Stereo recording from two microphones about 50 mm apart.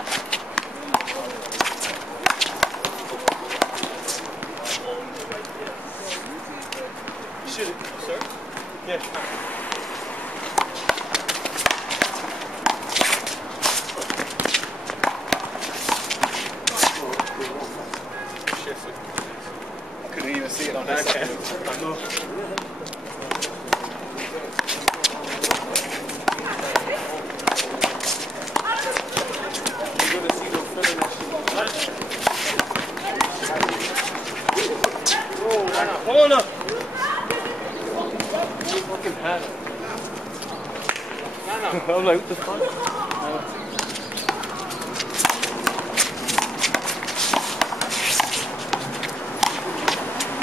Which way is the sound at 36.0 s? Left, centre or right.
Centre.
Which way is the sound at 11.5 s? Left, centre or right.
Centre.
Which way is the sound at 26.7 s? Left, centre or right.
Centre.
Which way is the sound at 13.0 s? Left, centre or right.
Centre.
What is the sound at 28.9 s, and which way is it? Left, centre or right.
Run, centre.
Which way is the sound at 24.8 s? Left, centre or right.
Centre.